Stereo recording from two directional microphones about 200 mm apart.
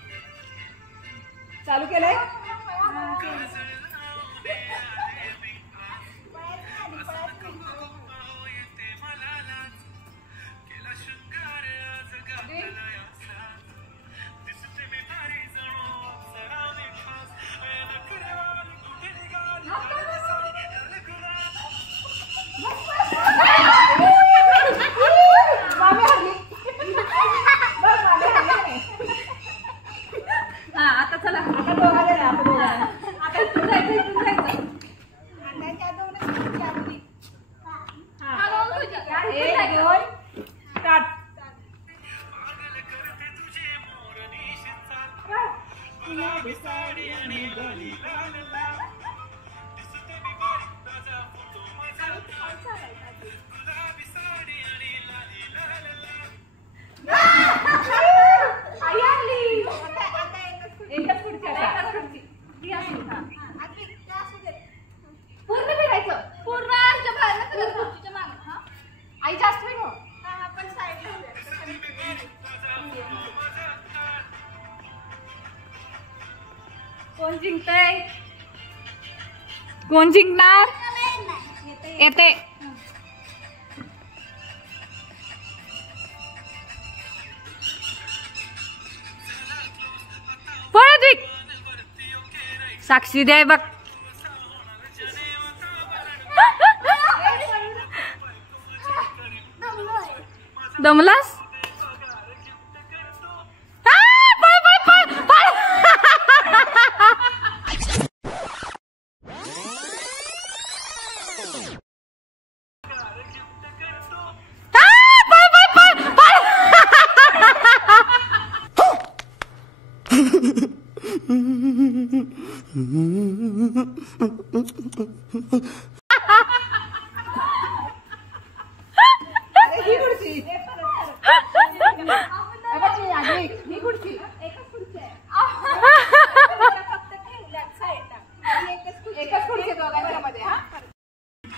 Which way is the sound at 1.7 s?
40° right (ahead or behind).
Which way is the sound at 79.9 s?
30° left (ahead or behind).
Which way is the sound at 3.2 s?
45° right (ahead or behind).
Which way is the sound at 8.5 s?
45° right (ahead or behind).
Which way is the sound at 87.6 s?
55° right (ahead or behind).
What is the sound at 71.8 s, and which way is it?
Music, 40° right (ahead or behind).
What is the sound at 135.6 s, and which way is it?
Snicker, centre (ahead or behind).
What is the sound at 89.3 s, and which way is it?
Music, 50° right (ahead or behind).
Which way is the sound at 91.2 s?
50° right (ahead or behind).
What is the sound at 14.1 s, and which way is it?
Music, 45° right (ahead or behind).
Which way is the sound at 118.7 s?
Centre (ahead or behind).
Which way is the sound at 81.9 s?
25° left (ahead or behind).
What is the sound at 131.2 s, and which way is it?
Snicker, 5° left (ahead or behind).